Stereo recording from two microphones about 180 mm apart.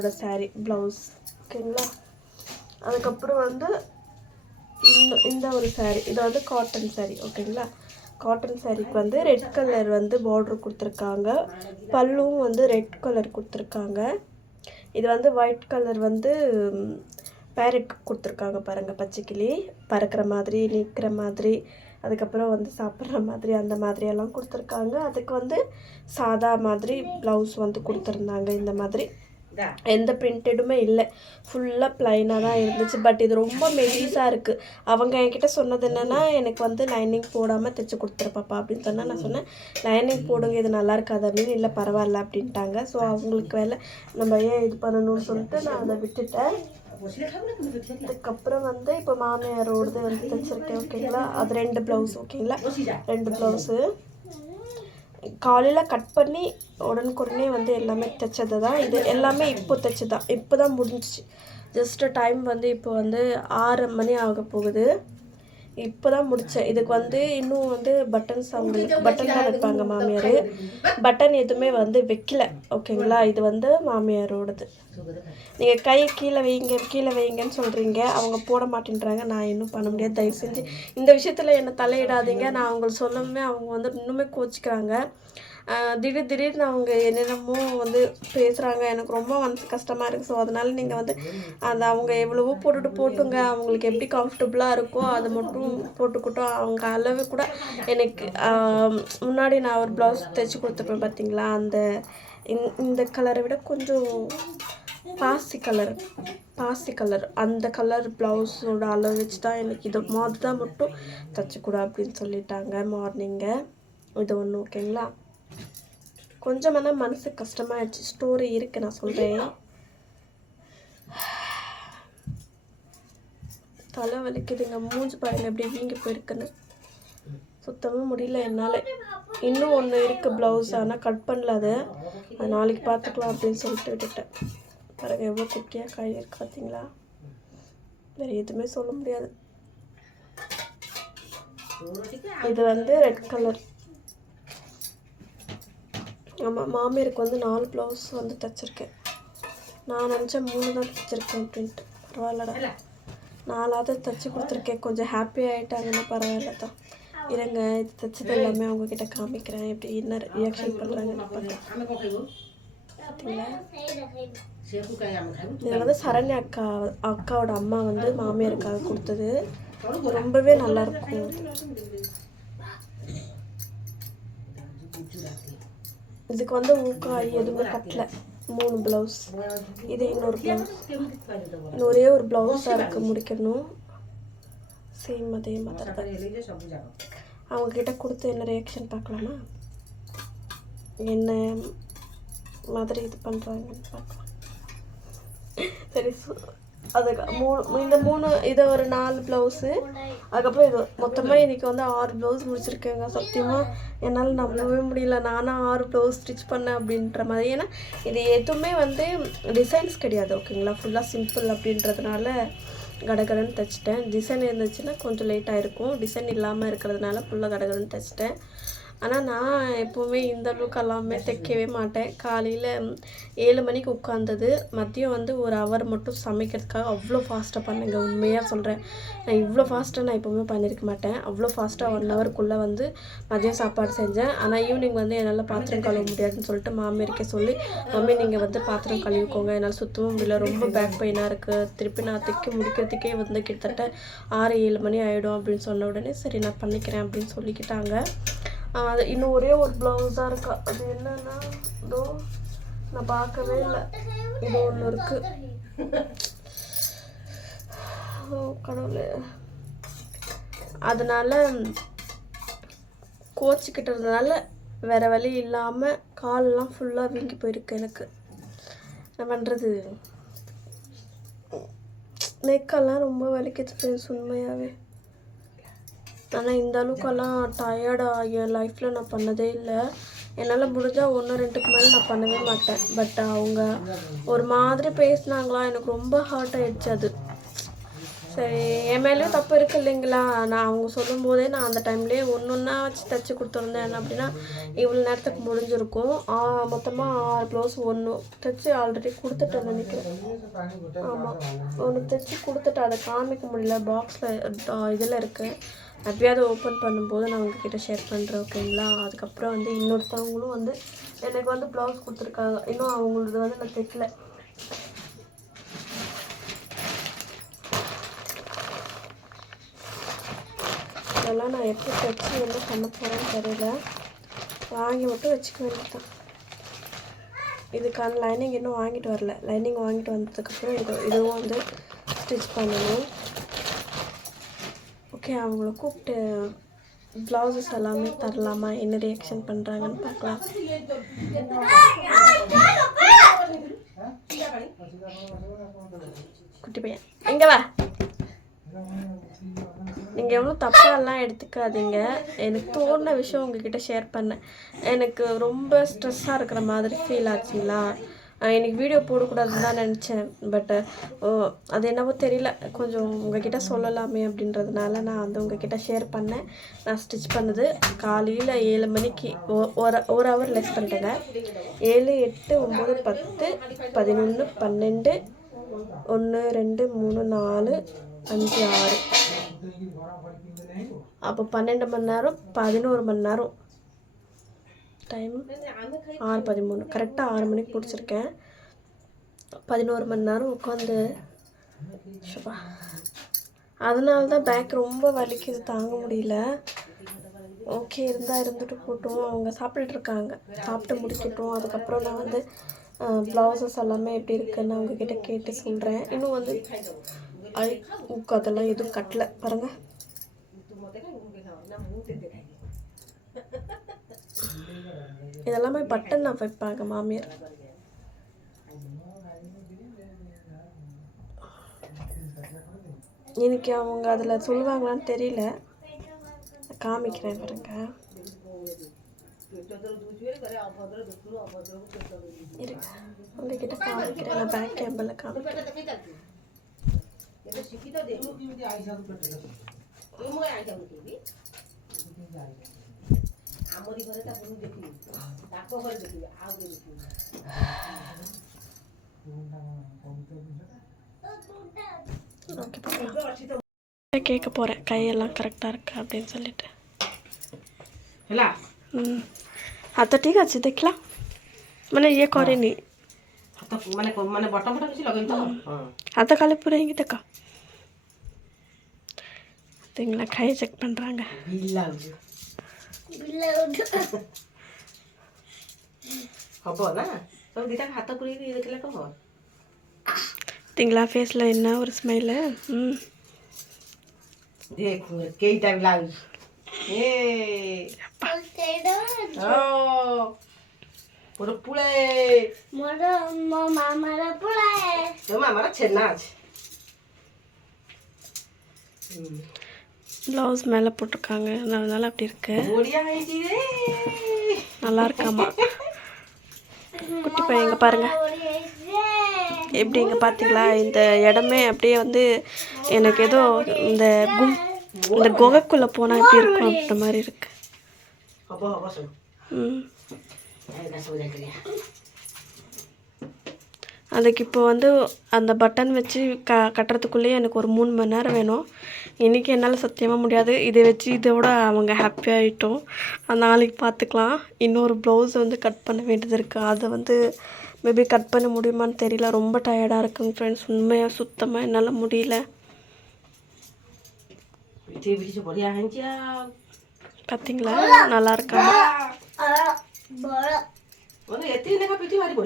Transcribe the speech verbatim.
Sari blouse. ஓகேங்களா, அதுக்கப்புறம் வந்து இந்த இந்த ஒரு சாரீ, இது வந்து காட்டன் சாரீ. ஓகேங்களா, காட்டன் சாரீக்கு வந்து ரெட் கலர் வந்து பார்டர் கொடுத்துருக்காங்க. பல்லுவும் வந்து ரெட் கலர் கொடுத்துருக்காங்க. இது வந்து ஒயிட் கலர் வந்து பேரட் கொடுத்துருக்காங்க பாருங்கள், பச்சைக்கிளி பறக்கிற மாதிரி நிற்கிற மாதிரி, அதுக்கப்புறம் வந்து சாப்பிட்ற மாதிரி அந்த மாதிரியெல்லாம் கொடுத்துருக்காங்க. அதுக்கு வந்து சாதா மாதிரி ப்ளவுஸ் வந்து கொடுத்துருந்தாங்க. இந்த மாதிரி எந்த பிரிண்டடுமே இல்லை, ஃபுல்லாக ப்ளைனாக தான் இருந்துச்சு. பட் இது ரொம்ப மெலிசாக இருக்குது. அவங்க என்கிட்ட சொன்னது என்னென்னா, எனக்கு வந்து லைனிங் போடாமல் தைச்சி கொடுத்துருப்பாப்பா அப்படின்னு சொன்னால், நான் சொன்னேன் லைனிங் போடுங்க, இது நல்லா இருக்காது அப்படின்னு. இல்லை பரவாயில்ல அப்படின்ட்டாங்க. ஸோ அவங்களுக்கு வேலை நம்ம ஏன் இது பண்ணணும்னு சொல்லிட்டு நான் அதை விட்டுட்டேன். அதுக்கப்புறம் வந்து இப்போ மாமியாரோடது வந்து தைச்சிருக்கேன். ஓகேங்களா, அது ரெண்டு ப்ளவுஸ். ஓகேங்களா, ரெண்டு ப்ளவுஸு காலையில் கட் பண்ணி உடனுக்குடனே வந்து எல்லாமே தைச்சது தான். இது எல்லாமே இப்போ தைச்சி தான், இப்போ தான் முடிஞ்சிச்சு. ஜஸ்ட்டு டைம் வந்து இப்போ வந்து ஆறு மணி ஆக போகுது. இப்போ தான் முடித்தேன். இதுக்கு வந்து இன்னும் வந்து பட்டன்ஸ் அவங்களுக்கு பட்டன் தான் வைப்பாங்க மாமியார். பட்டன் எதுவுமே வந்து வைக்கல. ஓகேங்களா, இது வந்து மாமியாரோடது. நீங்கள் கை கீழே வைங்க கீழே வைங்கன்னு சொல்கிறீங்க, அவங்க போட மாட்டேன்றாங்க. நான் இன்னும் பண்ண முடியாது. தயவு செஞ்சு இந்த விஷயத்தில் என்னை தலையிடாதீங்க. நான் அவங்களுக்கு சொல்லவுமே அவங்க வந்து இன்னுமே கோச்சிக்கிறாங்க. திடீர் திடீர்னு அவங்க என்னென்னமோ வந்து பேசுகிறாங்க. எனக்கு ரொம்ப மனசு கஷ்டமாக இருக்குது. ஸோ அதனால் நீங்கள் வந்து அந்த அவங்க எவ்வளவோ போட்டுட்டு போட்டுங்க, அவங்களுக்கு எப்படி கம்ஃபர்டபுளாக இருக்கோ அதை மட்டும் போட்டுக்கிட்டோம். அவங்க அளவு கூட எனக்கு முன்னாடி நான் ஒரு ப்ளவுஸ் தைச்சி கொடுத்துருப்பேன் பார்த்தீங்களா, அந்த இந்த கலரை விட கொஞ்சம் பாசி கலர் பாசி கலர் அந்த கலர் ப்ளவுஸோட அளவு வச்சு தான் எனக்கு இது மாதிரி தான் மட்டும் தைச்சிக்கூட அப்படின்னு சொல்லிட்டாங்க மார்னிங்கு. இது ஒன்று. ஓகேங்களா, கொஞ்சம் வேணால் மனசுக்கு கஷ்டமாகிடுச்சு. ஸ்டோரி இருக்குது, நான் சொல்கிறேன். தலை வலிக்குதுங்க. மூஞ்சி பாருங்க எப்படி வீங்கி போயிருக்குன்னு. சுத்தமாக முடியல என்னால். இன்னும் ஒன்று இருக்குது ப்ளவுஸ், ஆனால் கட் பண்ணல. அது அது நாளைக்கு பார்த்துக்கலாம் அப்படின்னு சொல்லிட்டு விட்டுட்டேன். பாருங்கள் எவ்வளோ குட்டியாக காய் இருக்குது பார்த்தீங்களா. வேறு எதுவுமே சொல்ல முடியாது. இது வந்து ரெட் கலர். ஆமாம், மாமியாருக்கு வந்து நாலு ப்ளவுஸ் வந்து தைச்சிருக்கேன். நான் நினச்சேன் மூணு தான் தைச்சிருக்கேன் அப்படின்ட்டு. பரவாயில்லடா, நாலாவது தைச்சி கொடுத்துருக்கேன். கொஞ்சம் ஹாப்பி ஆகிட்டாங்கன்னா பரவாயில்ல தான். இருங்க, இது தைச்சது எல்லாமே அவங்கக்கிட்ட காமிக்கிறேன். எப்படி என்ன ரியாக்ஷன் பண்ணுறாங்கன்னு பார்த்தேன். பார்த்தீங்களா, இது வந்து சரண்யா அக்கா அக்காவோட அம்மா வந்து மாமியாருக்காக கொடுத்தது. ரொம்பவே நல்லாயிருக்கும். இதுக்கு வந்து ஊக்காய் எதுவுமே கட்டல. மூணு ப்ளவுஸ். இது இன்னொரு ப்ளவுஸ். இன்னும் ஒரே ஒரு ப்ளவுஸாக இருக்குது முடிக்கணும். சேம் அதே மாதிரி தான். அவங்கக்கிட்ட கொடுத்து என்ன ரியாக்ஷன் பார்க்கலாமா, என்ன மாதிரி இது பண்ணுறாங்கன்னு பார்க்கலாம். சரி, அதுக்கு மூணு இந்த மூணு இது ஒரு நாலு ப்ளவுஸு. அதுக்கப்புறம் இது மொத்தமாக இன்றைக்கி வந்து ஆறு ப்ளவுஸ் முடிச்சிருக்கேங்க. சத்தியமாக என்னால் நம்பவே முடியல. நானும் ஆறு ப்ளவுஸ் ஸ்டிச் பண்ணேன் அப்படின்ற மாதிரி. ஏன்னா இது எதுவுமே வந்து டிசைன்ஸ் கிடையாது. ஓகேங்களா, ஃபுல்லாக சிம்பிள் அப்படின்றதுனால கடகடன்னு தைச்சிட்டேன். டிசைன் இருந்துச்சுன்னா கொஞ்சம் லேட்டாக இருக்கும். டிசைன் இல்லாமல் இருக்கிறதுனால ஃபுல்லாக கடகடன்னு தைச்சிட்டேன். ஆனால் நான் எப்போவுமே இந்த அளவுக்கு எல்லாமே தைக்கவே மாட்டேன். காலையில் ஏழு மணிக்கு உட்காந்தது, மதியம் வந்து ஒரு ஹவர் மட்டும் சமைக்கிறதுக்காக அவ்வளோ ஃபாஸ்ட்டாக பண்ணேங்க. உண்மையாக சொல்கிறேன், நான் இவ்வளோ ஃபாஸ்ட்டாக நான் எப்போவுமே பண்ணியிருக்க மாட்டேன். அவ்வளோ ஃபாஸ்ட்டாக ஒன் ஹவருக்குள்ளே வந்து மதியம் சாப்பாடு செஞ்சேன். ஆனால் ஈவினிங் வந்து என்னால் பாத்திரம் கழுவ முடியாதுன்னு சொல்லிட்டு மாமியாருக்கே சொல்லி, மம்மி நீங்கள் வந்து பாத்திரம் கழுவிக்கோங்க, என்னால் சுத்தமாக முடியல, ரொம்ப பேக் பெயினாக இருக்குது, திருப்பி நான் தைக்க முடிக்கிறதுக்கே வந்து கிட்டத்தட்ட ஆறு ஏழு மணி ஆகிடும் அப்படின்னு சொன்ன உடனே சரி நான் பண்ணிக்கிறேன் அப்படின்னு சொல்லிக்கிட்டாங்க. அது இன்னும் ஒரே ஒரு ப்ளவுஸ் தான் இருக்கா. அது என்னன்னா, இதோ நான் பார்க்கவே இல்லை. இது ஒன்று இருக்குது. ஓ கடவுளே, அதனால் கோச்சிக்கிட்டதுனால வேறு வழி இல்லாமல் காலெல்லாம் ஃபுல்லாக வீங்கி போயிருக்கு எனக்கு. என்ன பண்ணுறது, நெக்கெல்லாம் ரொம்ப வலிக்குது ஃப்ரெண்ட்ஸ் உண்மையாகவே. ஆனால் இந்த அளவுக்கெல்லாம் டயர்டாக என் லைஃப்பில் நான் பண்ணதே இல்லை. என்னால் முடிஞ்சால் ஒன்று ரெண்டுக்கு மேலே நான் பண்ணவே மாட்டேன். பட் அவங்க ஒரு மாதிரி பேசினாங்களா, எனக்கு ரொம்ப ஹர்ட் ஆகிடுச்சு. அது சரி, என் மேலேயும் தப்பு இருக்குது இல்லைங்களா? நான் அவங்க சொல்லும் போதே நான் அந்த டைம்லேயே ஒன்று ஒன்றா வச்சு தைச்சி கொடுத்துருந்தேன் அப்படின்னா இவ்வளோ நேரத்துக்கு முடிஞ்சிருக்கும். மொத்தமாக ஆறு ப்ளவுஸ் ஒன்று தைச்சி ஆல்ரெடி கொடுத்துட்டேன் நினைக்கிறேன். ஆமாம், ஒன்று தைச்சி கொடுத்துட்டு அதை காமிக்க முடியல, பாக்ஸில் இதில் இருக்குது. எப்பயாவது ஓப்பன் பண்ணும்போது நான் உங்ககிட்ட ஷேர் பண்ணுறேன், ஓகேங்களா? அதுக்கப்புறம் வந்து இன்னொருத்தவங்களும் வந்து எனக்கு வந்து ப்ளவுஸ் கொடுத்துருக்காங்க, இன்னும் அவங்களது வந்து நான் தைக்கல. அதெல்லாம் நான் எப்படி தைச்சி என்ன பண்ண போகிறேன்னு தெரியல, வாங்கி மட்டும் வச்சுக்க வேண்டியதான். இதுக்கான லைனிங் இன்னும் வாங்கிட்டு வரல. லைனிங் வாங்கிட்டு வந்ததுக்கப்புறம் இது இதுவும் வந்து ஸ்டிச் பண்ணணும். ஓகே, அவங்கள கூப்பிட்டு ப்ளவுஸஸ் எல்லாமே தரலாமா, என்ன ரியாக்ஷன் பண்ணுறாங்கன்னு பார்க்கலாம். குட்டி பையன் எங்கே வா, நீங்கள் எவ்வளோ தப்பாலாம் எடுத்துக்காதீங்க. எனக்கு தோணுன விஷயம் உங்ககிட்ட ஷேர் பண்ணேன். எனக்கு ரொம்ப ஸ்ட்ரெஸ்ஸாக இருக்கிற மாதிரி ஃபீல் ஆச்சுங்களா. எனக்கு வீடியோ போடக்கூடாதுன்னு தான் நினச்சேன், பட்டு அது என்னவோ தெரியல, கொஞ்சம் உங்ககிட்ட சொல்லலாமே அப்படின்றதுனால நான் வந்து உங்ககிட்ட ஷேர் பண்ணேன். நான் ஸ்டிச் பண்ணது காலையில் ஏழு மணிக்கு ஒரு ஒரு ஹவர் லெஸ் பண்ணிட்டேங்க. ஏழு எட்டு ஒம்பது பத்து பதினொன்று பன்னெண்டு ஒன்று ரெண்டு மூணு நாலு அஞ்சு ஆறு, அப்போ பன்னெண்டு மணி நேரம் பதினோரு மணி நேரம் டைம். ஆறு பதிமூணு கரெக்டாக ஆறு மணிக்கு பிடிச்சிருக்கேன். பதினோரு மணி நேரம் உட்காந்து ஷப்பா, அதனால தான் பேக் ரொம்ப வலிக்குது, தாங்க முடியல. ஓகே, இருந்தால் இருந்துட்டு போட்டோம். அவங்க சாப்பிட்டுருக்காங்க, சாப்பிட்டு முடிக்கட்டும். அதுக்கப்புறம் நான் வந்து ப்ளவுஸஸ் எல்லாமே எப்படி இருக்குன்னு அவங்கக்கிட்ட கேட்டு சொல்கிறேன். இன்னும் வந்து ஐ உக்கு அதெல்லாம் எதுவும் கட்டலை பாருங்கள். இதெல்லாமே பட்டன் நான் வைப்பாங்க மாமியார். இன்னைக்கு அவங்க அதில் சொல்லுவாங்களான்னு தெரியல, காமிக்கிறேன் பாருங்க. உங்ககிட்ட காமிக்கிறேன், நான் பேக் கேம்பில் காமிக்கிறேன். கேட்க போகிறேன் கையெல்லாம் கரெக்டாக இருக்கா அப்படின்னு சொல்லிட்டு. ம் ହାତ ଠିକ୍ ଅଛି ଦେଖିଲା ମାନେ ଇଏ କରିନି ମାନେ ମାନେ ବଟମ ବଟମ କିଛି ଲଗେଇନି ତ ହାତ ଖାଲି புரைங்கி ଦେଖ தேங்களா கையை செக் பண்ணுறாங்க. ହବ ନା ସବୁ ଦିଟା ହାତ ପୁରେଇକି ଦେଖିଲେ କ'ଣ ହବ தேங்களா ஃபேஸில் என்ன ஒரு ஸ்மைல். ம் देख कई टाइम लाग ए ओ पूरा पुळे मोर मो मामारा पुळे तो मामारा छेना আছে ப்ளவுஸ் மேலே போட்டுருக்காங்க, அதனால அப்படி இருக்கு. நல்லா இருக்காமா குட்டி பையன். இங்கே பாருங்க எப்படி இங்கே பார்த்தீங்களா, இந்த இடமே அப்படியே வந்து எனக்கு ஏதோ இந்த கும் இந்த குகைக்குள்ளே போனால் எப்படி இருக்கும் அப்படின்ற மாதிரி இருக்கு. ம் அதுக்கு இப்போ வந்து அந்த பட்டன் வச்சு க கட்டுறதுக்குள்ளேயே எனக்கு ஒரு மூணு மணி நேரம் வேணும். இன்றைக்கி என்னால் சத்தியமாக முடியாது. இதை வச்சு இதோட அவங்க ஹாப்பி ஆகிட்டோம். நாளைக்கு பார்த்துக்கலாம். இன்னொரு ப்ளவுஸ் வந்து கட் பண்ண வேண்டியது இருக்குது. அதை வந்து மேபி கட் பண்ண முடியுமான்னு தெரியல. ரொம்ப டயர்டாக இருக்குங்க ஃப்ரெண்ட்ஸ், உண்மையாக சுத்தமாக என்னால் முடியல. பார்த்தீங்களா நல்லா இருக்கா?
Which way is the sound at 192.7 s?
Centre (ahead or behind).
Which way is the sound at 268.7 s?
Centre (ahead or behind).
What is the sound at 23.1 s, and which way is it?
A woman's voice, 10° right (ahead or behind).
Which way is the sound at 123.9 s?
Centre (ahead or behind).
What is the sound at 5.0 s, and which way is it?
Speech, 10° left (ahead or behind).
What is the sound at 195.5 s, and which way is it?
A child's voice, 5° right (ahead or behind).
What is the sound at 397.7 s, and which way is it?
Speech, centre (ahead or behind).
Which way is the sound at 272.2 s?
Centre (ahead or behind).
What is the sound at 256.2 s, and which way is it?
Coin, centre (ahead or behind).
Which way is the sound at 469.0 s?
5° left (ahead or behind).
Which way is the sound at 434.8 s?
Centre (ahead or behind).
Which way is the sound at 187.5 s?
Centre (ahead or behind).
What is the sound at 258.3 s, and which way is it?
Speech, 5° right (ahead or behind).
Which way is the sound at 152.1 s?
Centre (ahead or behind).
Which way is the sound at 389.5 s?
Centre (ahead or behind).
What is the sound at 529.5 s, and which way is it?
Speech, 5° left (ahead or behind).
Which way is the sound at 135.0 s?
Centre (ahead or behind).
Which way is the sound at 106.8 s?
Centre (ahead or behind).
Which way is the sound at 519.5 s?
5° left (ahead or behind).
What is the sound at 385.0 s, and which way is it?
A woman's voice, centre (ahead or behind).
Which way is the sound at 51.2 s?
10° right (ahead or behind).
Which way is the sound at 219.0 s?
Centre (ahead or behind).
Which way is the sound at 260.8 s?
Centre (ahead or behind).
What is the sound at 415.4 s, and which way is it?
Speech, centre (ahead or behind).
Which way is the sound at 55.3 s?
Centre (ahead or behind).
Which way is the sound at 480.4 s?
10° left (ahead or behind).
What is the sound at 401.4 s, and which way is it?
A woman's voice, 5° right (ahead or behind).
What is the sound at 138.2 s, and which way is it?
Speech, centre (ahead or behind).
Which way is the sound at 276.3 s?
Centre (ahead or behind).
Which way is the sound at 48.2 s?
10° right (ahead or behind).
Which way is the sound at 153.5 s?
5° right (ahead or behind).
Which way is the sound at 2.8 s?
5° right (ahead or behind).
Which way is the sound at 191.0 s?
Centre (ahead or behind).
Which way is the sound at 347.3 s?
Centre (ahead or behind).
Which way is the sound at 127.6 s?
Centre (ahead or behind).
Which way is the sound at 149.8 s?
Centre (ahead or behind).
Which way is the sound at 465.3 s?
10° left (ahead or behind).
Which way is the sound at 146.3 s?
Centre (ahead or behind).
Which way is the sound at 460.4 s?
10° left (ahead or behind).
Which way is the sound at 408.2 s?
Centre (ahead or behind).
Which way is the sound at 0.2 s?
5° left (ahead or behind).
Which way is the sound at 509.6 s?
5° left (ahead or behind).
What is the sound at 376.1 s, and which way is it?
Speech, centre (ahead or behind).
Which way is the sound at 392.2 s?
Centre (ahead or behind).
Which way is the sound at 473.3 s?
40° left (ahead or behind).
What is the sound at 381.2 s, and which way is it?
Speech, centre (ahead or behind).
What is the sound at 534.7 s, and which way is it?
Speech, 5° right (ahead or behind).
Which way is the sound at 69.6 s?
Centre (ahead or behind).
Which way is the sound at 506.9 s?
10° left (ahead or behind).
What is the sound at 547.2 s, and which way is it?
A child's voice, centre (ahead or behind).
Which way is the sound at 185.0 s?
Centre (ahead or behind).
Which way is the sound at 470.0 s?
5° left (ahead or behind).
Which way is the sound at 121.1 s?
Centre (ahead or behind).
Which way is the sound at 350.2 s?
Centre (ahead or behind).